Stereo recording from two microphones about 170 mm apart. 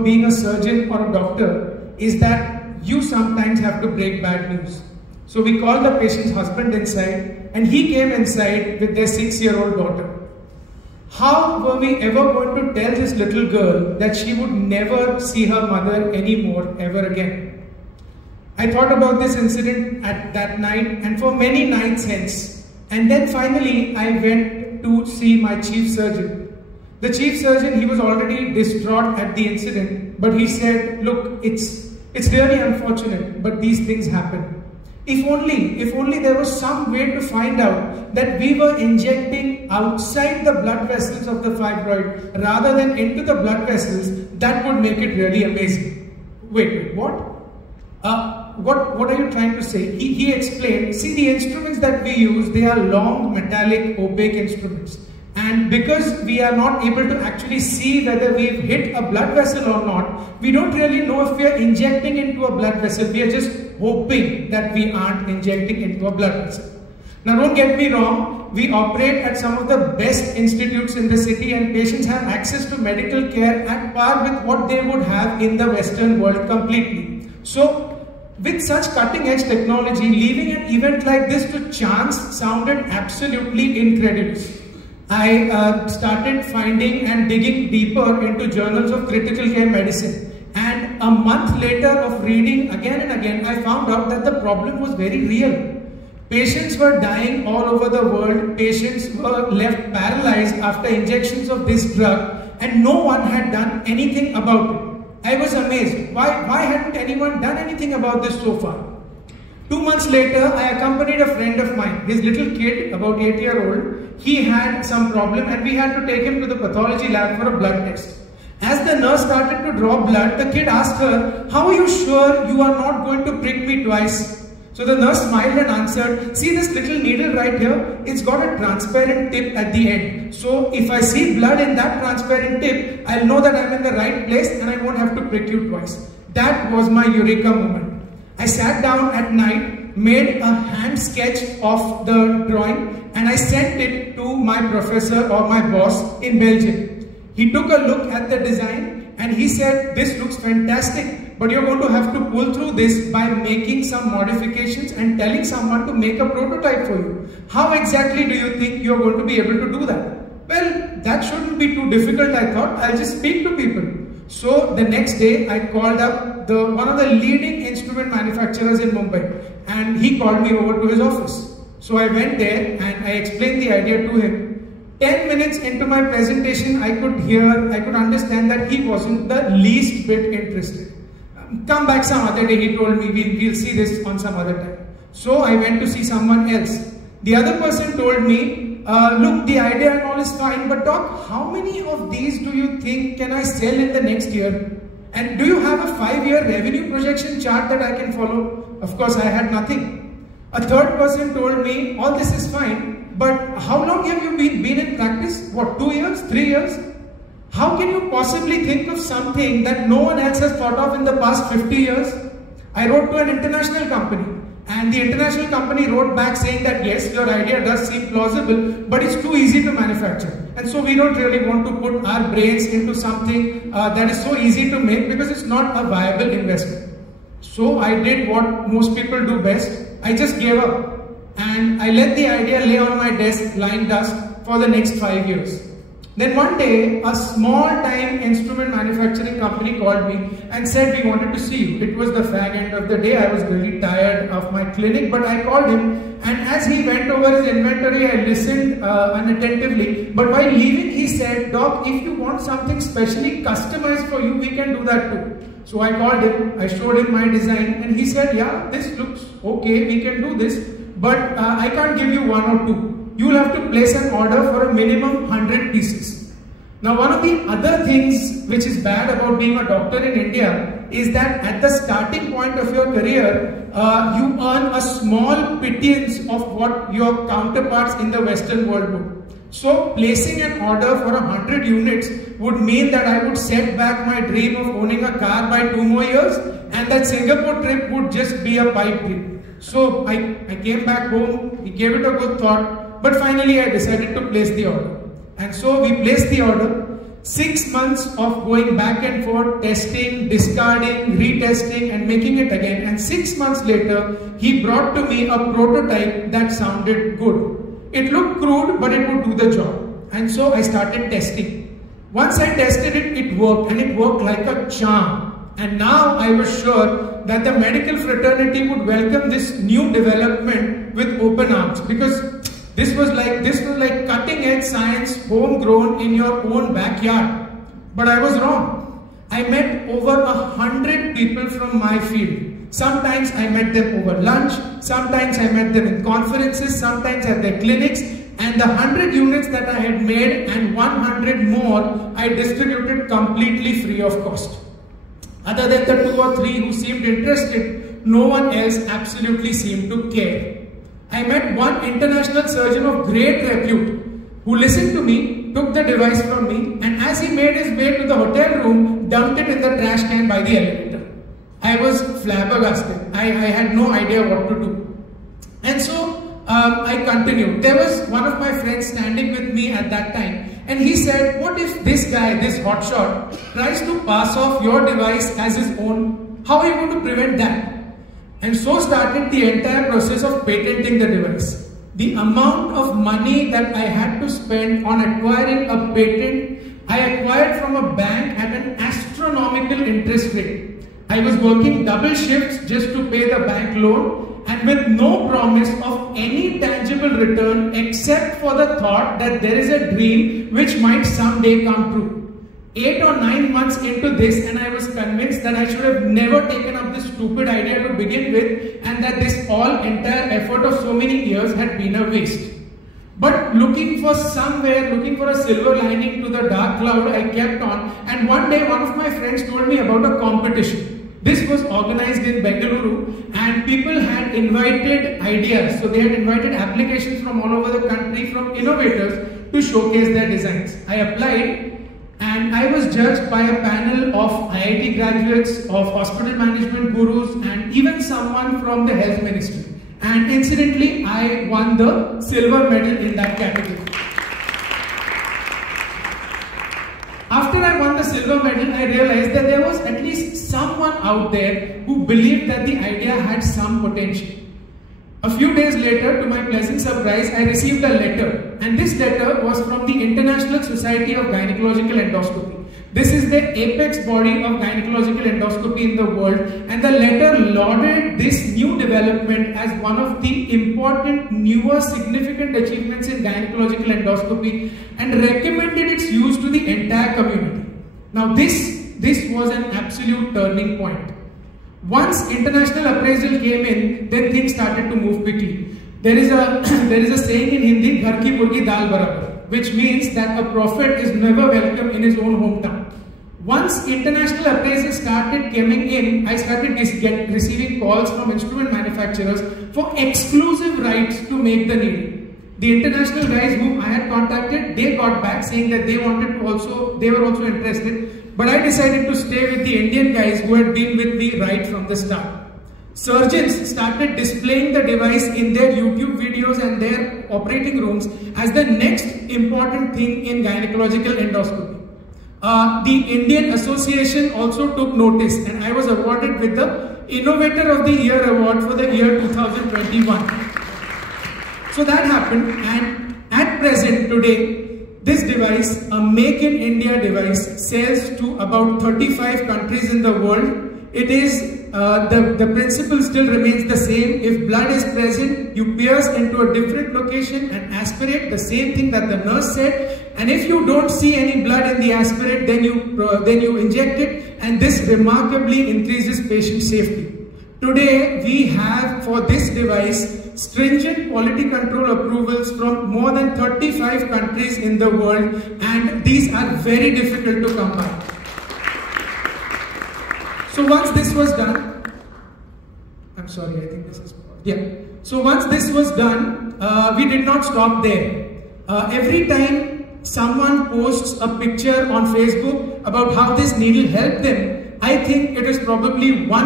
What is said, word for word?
Being a surgeon or a doctor is that you sometimes have to break bad news. So we called the patient's husband inside, and he came inside with their six-year-old daughter. How were we ever going to tell this little girl that she would never see her mother anymore ever again? I thought about this incident at that night and for many nights hence. And then finally I went to see my chief surgeon. The chief surgeon, he was already distraught at the incident, but he said, look, it's, it's really unfortunate, but these things happen. If only, if only there was some way to find out that we were injecting outside the blood vessels of the fibroid rather than into the blood vessels, that would make it really amazing. Wait, what? Uh, what, what are you trying to say? He, he explained, see, the instruments that we use, they are long, metallic, opaque instruments. And because we are not able to actually see whether we've hit a blood vessel or not, we don't really know if we are injecting into a blood vessel. We are just hoping that we aren't injecting into a blood vessel. Now don't get me wrong, we operate at some of the best institutes in the city and patients have access to medical care at par with what they would have in the Western world completely. So with such cutting edge technology, leaving an event like this to chance sounded absolutely incredible. I uh, started finding and digging deeper into journals of critical care medicine, and a month later of reading again and again, I found out that the problem was very real. Patients were dying all over the world, patients were left paralyzed after injections of this drug, and no one had done anything about it. I was amazed. Why, why hadn't anyone done anything about this so far? Two months later, I accompanied a friend of mine, his little kid, about eight year old. He had some problem and we had to take him to the pathology lab for a blood test. As the nurse started to draw blood, the kid asked her, how are you sure you are not going to prick me twice? So the nurse smiled and answered, see this little needle right here, it's got a transparent tip at the end. So if I see blood in that transparent tip, I'll know that I'm in the right place and I won't have to prick you twice. That was my eureka moment. I sat down at night, made a hand sketch of the drawing, and I sent it to my professor or my boss in Belgium. He took a look at the design and he said, this looks fantastic, but you're going to have to pull through this by making some modifications and telling someone to make a prototype for you. How exactly do you think you're going to be able to do that? Well, that shouldn't be too difficult, I thought. I'll just speak to people. So the next day I called up the, one of the leading instrument manufacturers in Mumbai, and he called me over to his office. So I went there and I explained the idea to him. Ten minutes into my presentation, I could hear, I could understand that he wasn't the least bit interested. Come back some other day, he told me, we'll, we'll see this on some other time. So I went to see someone else. The other person told me, uh, look, the idea and all is fine, but doc, how many of these do you think can I sell in the next year? And do you have a five-year revenue projection chart that I can follow? Of course, I had nothing. A third person told me, all this is fine, but how long have you been, been in practice? What, two years, three years? How can you possibly think of something that no one else has thought of in the past fifty years? I wrote to an international company, and the international company wrote back saying that yes, your idea does seem plausible, but it's too easy to manufacture. And so we don't really want to put our brains into something uh, that is so easy to make because it's not a viable investment. So I did what most people do best. I just gave up and I let the idea lay on my desk lying dust for the next five years. Then one day, a small-time instrument manufacturing company called me and said we wanted to see you. It was the fag end of the day. I was really tired of my clinic, but I called him, and as he went over his inventory, I listened uh, unattentively. But while leaving, he said, Doc, if you want something specially customized for you, we can do that too. So I called him, I showed him my design, and he said, yeah, this looks okay, we can do this, but uh, I can't give you one or two. You will have to place an order for a minimum one hundred pieces. Now, one of the other things which is bad about being a doctor in India is that at the starting point of your career, uh, you earn a small pittance of what your counterparts in the Western world would. So, placing an order for one hundred units would mean that I would set back my dream of owning a car by two more years, and that Singapore trip would just be a pipe dream. So, I, I came back home, we gave it a good thought, but finally I decided to place the order. And so we placed the order, six months of going back and forth, testing, discarding, retesting and making it again, and six months later he brought to me a prototype that sounded good. It looked crude, but it would do the job. And so I started testing. Once I tested it, it worked, and it worked like a charm. And now I was sure that the medical fraternity would welcome this new development with open arms, because this was like this was like cutting edge science, homegrown in your own backyard. But I was wrong. I met over a hundred people from my field. Sometimes I met them over lunch, sometimes I met them in conferences, sometimes at their clinics, and the one hundred units that I had made and one hundred more I distributed completely free of cost. Other than the two or three who seemed interested, no one else absolutely seemed to care. I met one international surgeon of great repute who listened to me, took the device from me, and as he made his way to the hotel room, dumped it in the trash can by the elevator. I was flabbergasted. I, I had no idea what to do. And so um, I continued. There was one of my friends standing with me at that time, and he said, what if this guy, this hotshot, tries to pass off your device as his own? How are you going to prevent that? And so started the entire process of patenting the device. The amount of money that I had to spend on acquiring a patent, I acquired from a bank at an astronomical interest rate. I was working double shifts just to pay the bank loan, and with no promise of any tangible return except for the thought that there is a dream which might someday come true. Eight or nine months into this, and I was convinced that I should have never taken up this stupid idea to begin with, and that this all entire effort of so many years had been a waste. But looking for somewhere, looking for a silver lining to the dark cloud, I kept on, and one day one of my friends told me about a competition. This was organized in Bengaluru, and people had invited ideas. So they had invited applications from all over the country, from innovators, to showcase their designs. I applied, and I was judged by a panel of I I T graduates, of hospital management gurus, and even someone from the health ministry. And incidentally, I won the silver medal in that category. After I won the silver medal, I realized that there was at least someone out there who believed that the idea had some potential. A few days later, to my pleasant surprise, I received a letter, and this letter was from the International Society of Gynecological Endoscopy. This is the apex body of gynecological endoscopy in the world, and the letter lauded this new development as one of the important, newer, significant achievements in gynecological endoscopy, and recommended its use to the entire community. Now this, this was an absolute turning point. Once international appraisal came in, then things started to move quickly. There is a there is a saying in Hindi, "Ghar ki murgi dal barabar," which means that a prophet is never welcome in his own hometown. Once international appraisal started coming in, I started get, receiving calls from instrument manufacturers for exclusive rights to make the needle. The international guys whom I had contacted, they got back saying that they wanted to also, they were also interested. But I decided to stay with the Indian guys who had been with me right from the start. Surgeons started displaying the device in their YouTube videos and their operating rooms as the next important thing in gynecological endoscopy. Uh, the Indian Association also took notice, and I was awarded with the Innovator of the Year award for the year two thousand twenty-one. So that happened, and at present today, this device, a Make in India device, sells to about thirty-five countries in the world. It is, uh, the, the principle still remains the same. If blood is present, you pierce into a different location and aspirate, the same thing that the nurse said. And if you don't see any blood in the aspirate, then you, uh, then you inject it, and this remarkably increases patient safety. Today, we have for this device stringent quality control approvals from more than thirty-five countries in the world, and these are very difficult to come by. So once this was done, I'm sorry, I think this is, yeah. So once this was done, uh, we did not stop there. Uh, every time someone posts a picture on Facebook about how this needle helped them, I think it is probably one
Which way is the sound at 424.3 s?
35° right (ahead or behind).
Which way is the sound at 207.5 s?
35° right (ahead or behind).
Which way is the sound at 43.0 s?
40° right (ahead or behind).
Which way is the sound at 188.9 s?
40° right (ahead or behind).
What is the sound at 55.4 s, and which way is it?
A man's voice, 40° right (ahead or behind).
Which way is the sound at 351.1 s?
35° right (ahead or behind).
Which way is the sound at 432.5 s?
30° right (ahead or behind).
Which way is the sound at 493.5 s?
30° right (ahead or behind).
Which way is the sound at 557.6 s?
35° right (ahead or behind).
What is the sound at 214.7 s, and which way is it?
A woman's voice, 35° right (ahead or behind).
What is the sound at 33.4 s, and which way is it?
A woman's voice, 40° right (ahead or behind).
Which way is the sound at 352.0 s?
35° right (ahead or behind).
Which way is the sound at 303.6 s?
35° right (ahead or behind).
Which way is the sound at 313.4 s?
35° right (ahead or behind).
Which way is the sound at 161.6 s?
35° right (ahead or behind).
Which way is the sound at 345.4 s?
35° right (ahead or behind).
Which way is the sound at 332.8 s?
35° right (ahead or behind).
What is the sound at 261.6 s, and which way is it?
Music, 30° right (ahead or behind).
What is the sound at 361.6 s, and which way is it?
A woman's voice, 35° right (ahead or behind).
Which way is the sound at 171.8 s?
35° right (ahead or behind).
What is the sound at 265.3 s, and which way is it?
Music, 30° right (ahead or behind).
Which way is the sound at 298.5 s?
35° right (ahead or behind).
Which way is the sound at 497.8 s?
30° right (ahead or behind).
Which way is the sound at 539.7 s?
35° right (ahead or behind).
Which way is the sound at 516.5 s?
35° right (ahead or behind).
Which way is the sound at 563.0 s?
35° right (ahead or behind).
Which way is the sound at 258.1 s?
30° right (ahead or behind).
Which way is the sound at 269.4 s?
30° right (ahead or behind).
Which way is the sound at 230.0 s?
35° right (ahead or behind).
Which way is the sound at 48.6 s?
40° right (ahead or behind).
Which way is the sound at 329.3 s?
35° right (ahead or behind).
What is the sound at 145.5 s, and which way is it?
Speech, 40° right (ahead or behind).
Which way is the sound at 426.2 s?
30° right (ahead or behind).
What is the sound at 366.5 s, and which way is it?
A woman's voice, 35° right (ahead or behind).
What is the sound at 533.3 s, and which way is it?
A man's voice, 35° right (ahead or behind).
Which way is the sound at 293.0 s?
35° right (ahead or behind).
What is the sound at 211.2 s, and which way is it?
A woman's voice, 35° right (ahead or behind).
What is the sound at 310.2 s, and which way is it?
A man's voice, 35° right (ahead or behind).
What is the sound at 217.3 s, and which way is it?
A woman's voice, 35° right (ahead or behind).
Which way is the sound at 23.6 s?
40° right (ahead or behind).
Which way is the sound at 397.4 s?
30° right (ahead or behind).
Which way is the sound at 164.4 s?
35° right (ahead or behind).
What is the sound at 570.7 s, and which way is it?
A man's voice, 35° right (ahead or behind).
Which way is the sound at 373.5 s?
35° right (ahead or behind).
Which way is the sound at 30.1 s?
40° right (ahead or behind).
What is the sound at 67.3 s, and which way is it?
A man's voice, 40° right (ahead or behind).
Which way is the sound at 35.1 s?
40° right (ahead or behind).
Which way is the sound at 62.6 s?
40° right (ahead or behind).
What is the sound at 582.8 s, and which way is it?
A man's voice, 35° right (ahead or behind).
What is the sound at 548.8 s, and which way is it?
Speech, 35° right (ahead or behind).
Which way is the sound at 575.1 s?
35° right (ahead or behind).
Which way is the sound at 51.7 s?
40° right (ahead or behind).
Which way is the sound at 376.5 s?
35° right (ahead or behind).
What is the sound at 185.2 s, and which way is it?
Speech, 35° right (ahead or behind).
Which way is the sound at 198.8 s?
35° right (ahead or behind).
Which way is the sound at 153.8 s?
35° right (ahead or behind).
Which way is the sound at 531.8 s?
35° right (ahead or behind).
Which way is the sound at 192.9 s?
35° right (ahead or behind).